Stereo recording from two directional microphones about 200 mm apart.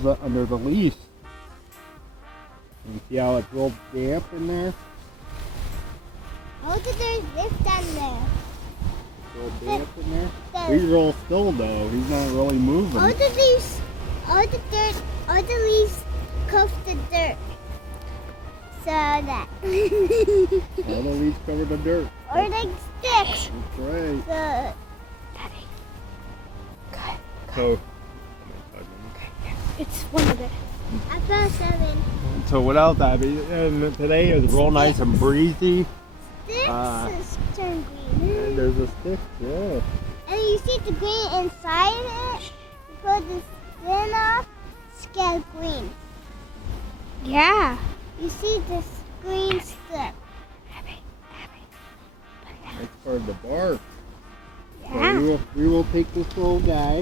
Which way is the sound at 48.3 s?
10° left (ahead or behind).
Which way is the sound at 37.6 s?
15° left (ahead or behind).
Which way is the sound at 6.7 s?
40° left (ahead or behind).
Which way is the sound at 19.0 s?
5° right (ahead or behind).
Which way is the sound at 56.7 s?
30° right (ahead or behind).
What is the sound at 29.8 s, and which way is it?
Speech, centre (ahead or behind).